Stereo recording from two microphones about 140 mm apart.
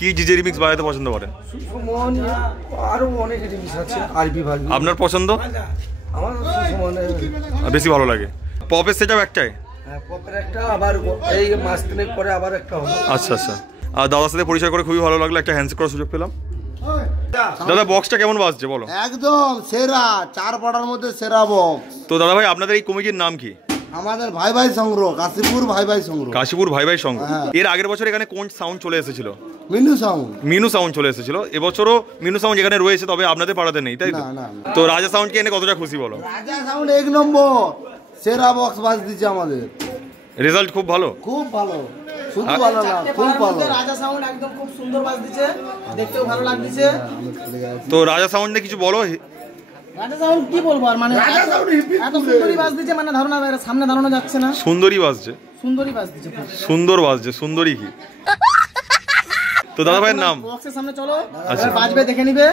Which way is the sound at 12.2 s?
15° left (ahead or behind).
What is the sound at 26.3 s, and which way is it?
Speech, 5° left (ahead or behind).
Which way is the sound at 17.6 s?
10° left (ahead or behind).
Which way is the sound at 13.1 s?
15° left (ahead or behind).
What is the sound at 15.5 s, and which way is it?
A man's voice, 5° right (ahead or behind).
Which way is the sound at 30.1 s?
5° left (ahead or behind).